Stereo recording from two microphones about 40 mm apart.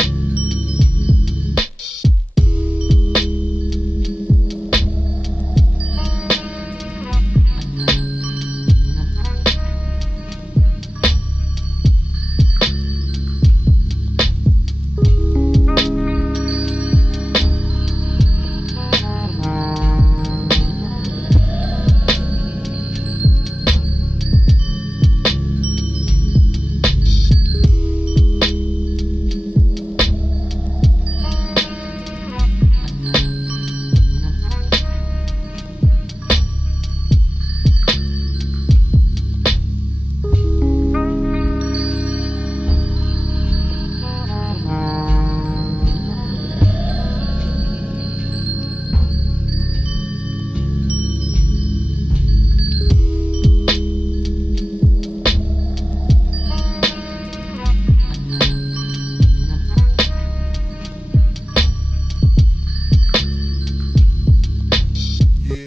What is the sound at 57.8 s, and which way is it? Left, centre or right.
Music, right.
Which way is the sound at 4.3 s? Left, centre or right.
Right.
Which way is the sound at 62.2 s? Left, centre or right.
Right.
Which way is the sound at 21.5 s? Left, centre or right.
Right.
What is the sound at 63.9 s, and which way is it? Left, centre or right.
Throbbing, centre.